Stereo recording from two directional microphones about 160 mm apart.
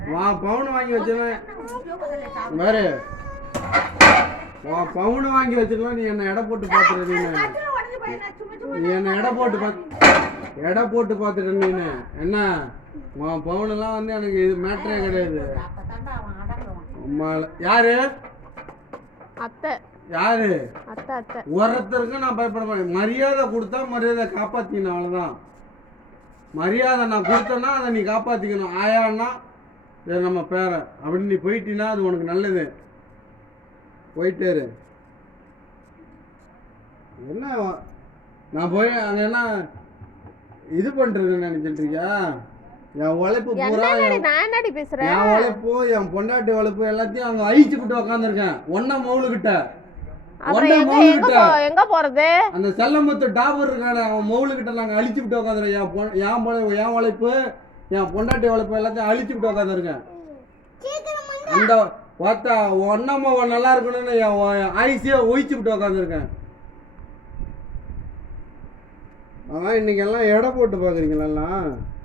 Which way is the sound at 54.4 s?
30° right (ahead or behind).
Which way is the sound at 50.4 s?
20° left (ahead or behind).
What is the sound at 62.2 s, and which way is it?
A man's voice, 25° right (ahead or behind).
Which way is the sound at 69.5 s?
35° right (ahead or behind).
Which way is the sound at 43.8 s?
25° left (ahead or behind).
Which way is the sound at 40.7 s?
25° right (ahead or behind).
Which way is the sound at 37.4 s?
30° right (ahead or behind).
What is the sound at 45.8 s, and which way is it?
A man's voice, 35° right (ahead or behind).